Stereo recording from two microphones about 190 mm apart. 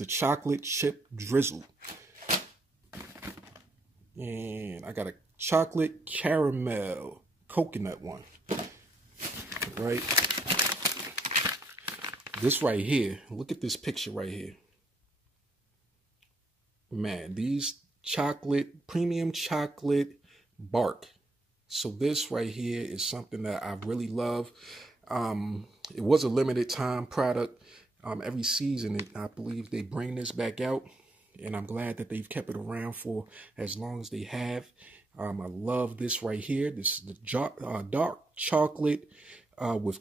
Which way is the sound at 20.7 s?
Centre (ahead or behind).